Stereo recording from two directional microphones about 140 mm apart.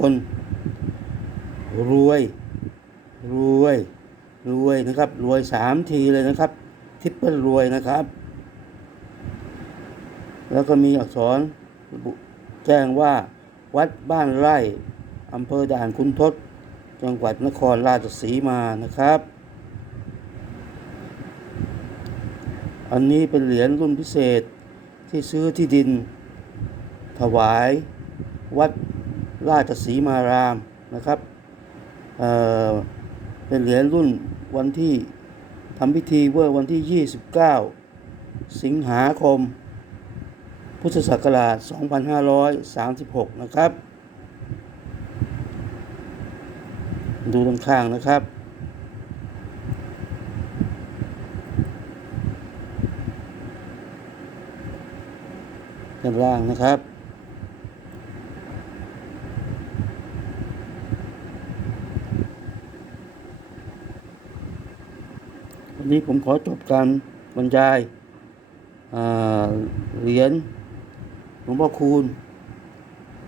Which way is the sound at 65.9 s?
10° right (ahead or behind).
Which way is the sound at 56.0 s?
20° right (ahead or behind).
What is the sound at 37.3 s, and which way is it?
Speech, 20° right (ahead or behind).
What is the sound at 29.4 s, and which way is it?
Speech, 20° right (ahead or behind).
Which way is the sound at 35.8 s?
20° right (ahead or behind).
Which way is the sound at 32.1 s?
20° right (ahead or behind).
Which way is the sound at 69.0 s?
15° right (ahead or behind).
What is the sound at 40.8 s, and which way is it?
Speech, 20° right (ahead or behind).